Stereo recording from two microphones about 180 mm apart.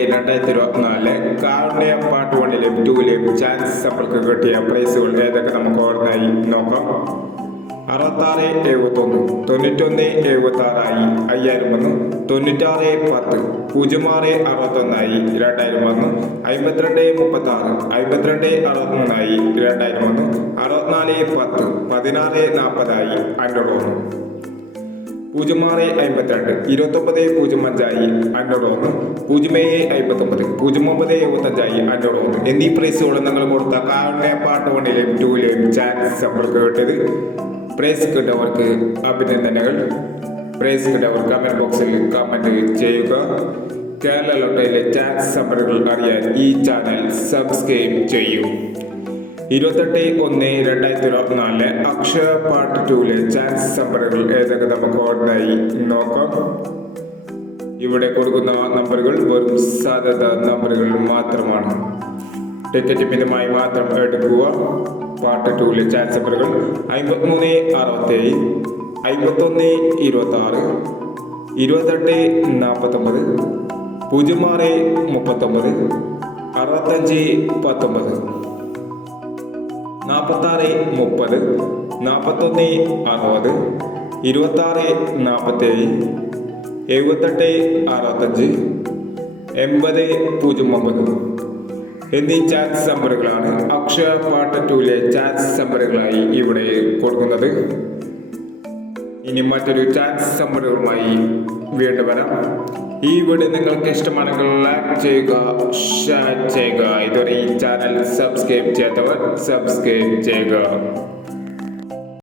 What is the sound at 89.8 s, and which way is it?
Speech, 45° right (ahead or behind).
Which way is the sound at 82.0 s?
50° right (ahead or behind).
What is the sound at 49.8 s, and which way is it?
A man's voice, 50° right (ahead or behind).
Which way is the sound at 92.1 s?
45° right (ahead or behind).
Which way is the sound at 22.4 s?
50° right (ahead or behind).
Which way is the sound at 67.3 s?
45° right (ahead or behind).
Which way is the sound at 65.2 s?
50° right (ahead or behind).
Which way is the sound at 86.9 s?
45° right (ahead or behind).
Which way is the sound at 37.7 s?
50° right (ahead or behind).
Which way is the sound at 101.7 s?
60° right (ahead or behind).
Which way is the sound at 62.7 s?
50° right (ahead or behind).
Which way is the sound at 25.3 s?
50° right (ahead or behind).